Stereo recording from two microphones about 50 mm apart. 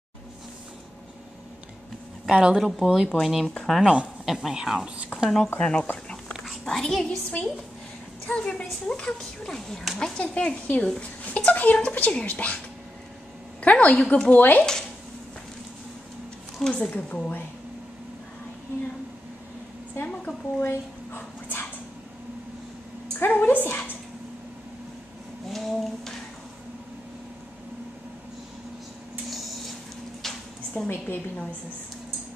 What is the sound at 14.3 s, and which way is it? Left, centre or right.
Speech, left.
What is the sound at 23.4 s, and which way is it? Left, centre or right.
A woman's voice, left.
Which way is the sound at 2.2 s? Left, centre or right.
Centre.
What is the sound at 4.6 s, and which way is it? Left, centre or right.
Speech, centre.